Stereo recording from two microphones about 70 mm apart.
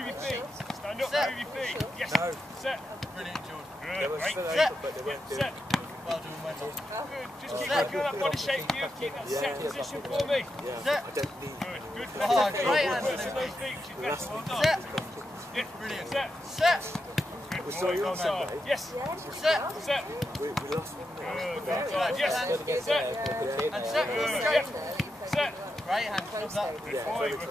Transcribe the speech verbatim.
Move your feet. Stand up, set. Move your feet. Yes. No. Set. Brilliant, George. Good. Right. Set. Set. Well done, well done. Good. Just keep working on that body shape for you. Keep that set position for me. Set. Good. Good. Oh, great, Anthony. Well done. Set. Brilliant. Set. Set. We saw you on Sunday. Yes. Set. Set. We, we lost one there. Good. Good. Yes. Set. And set. Good. Set. Right hand. Good.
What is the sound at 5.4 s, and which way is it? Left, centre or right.
Basketball bounce, centre.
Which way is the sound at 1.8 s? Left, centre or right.
Centre.